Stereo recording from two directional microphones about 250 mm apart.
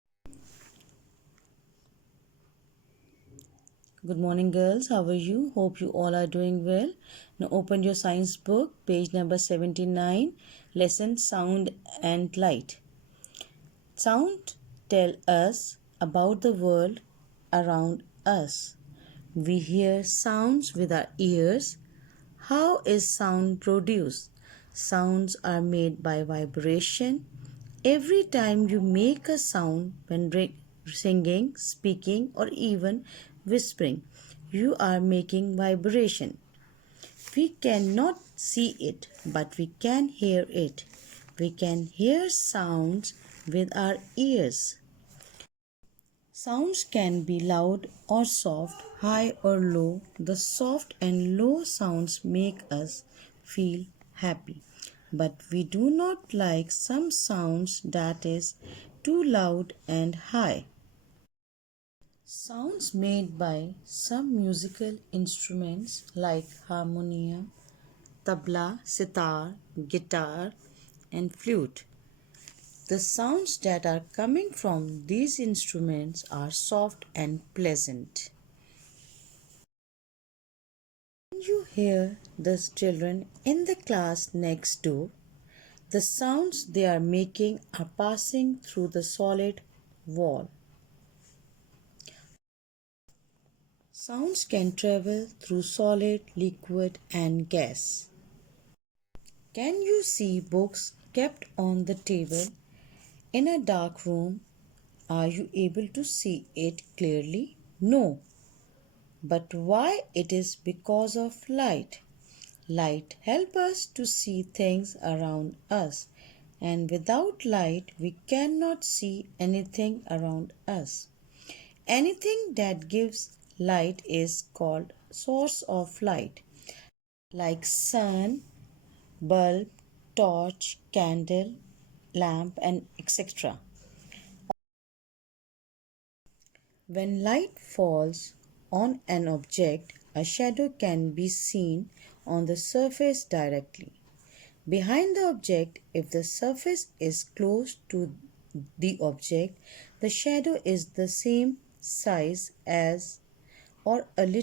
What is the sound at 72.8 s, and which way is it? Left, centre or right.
Speech, right.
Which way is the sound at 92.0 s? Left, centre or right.
Right.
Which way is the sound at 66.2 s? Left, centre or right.
Right.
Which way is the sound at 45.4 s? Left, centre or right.
Right.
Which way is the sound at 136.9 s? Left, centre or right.
Right.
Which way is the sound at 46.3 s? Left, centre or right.
Right.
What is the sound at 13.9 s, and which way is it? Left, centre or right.
Speech, right.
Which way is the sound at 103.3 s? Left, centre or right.
Right.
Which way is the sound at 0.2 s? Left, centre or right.
Centre.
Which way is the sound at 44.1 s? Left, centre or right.
Right.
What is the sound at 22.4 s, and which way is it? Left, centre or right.
A woman's voice, right.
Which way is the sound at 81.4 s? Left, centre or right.
Right.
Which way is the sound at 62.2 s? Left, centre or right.
Right.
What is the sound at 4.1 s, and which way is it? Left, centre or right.
Speech, right.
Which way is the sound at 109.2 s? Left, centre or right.
Right.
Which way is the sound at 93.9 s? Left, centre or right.
Right.